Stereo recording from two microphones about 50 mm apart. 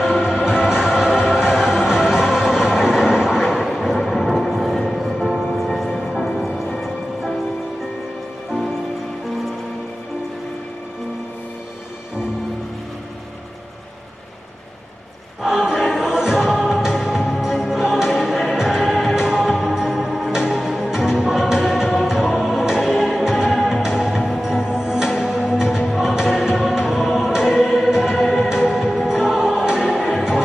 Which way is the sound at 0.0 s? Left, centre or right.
Centre.